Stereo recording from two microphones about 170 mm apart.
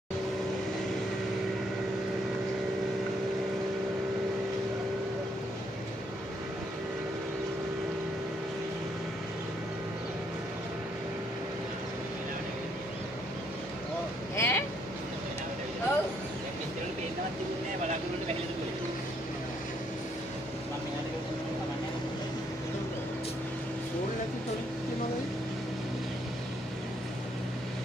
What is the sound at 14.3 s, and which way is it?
Vehicle, 15° left (ahead or behind).